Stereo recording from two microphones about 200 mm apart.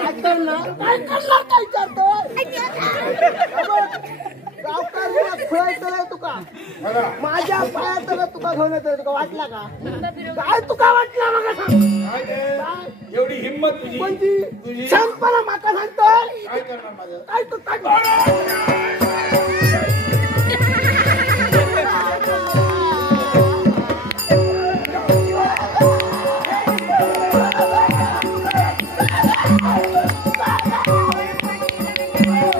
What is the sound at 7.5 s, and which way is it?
Speech, 15° right (ahead or behind).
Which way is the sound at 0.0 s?
25° right (ahead or behind).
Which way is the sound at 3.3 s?
5° left (ahead or behind).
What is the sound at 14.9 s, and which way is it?
Speech, 15° right (ahead or behind).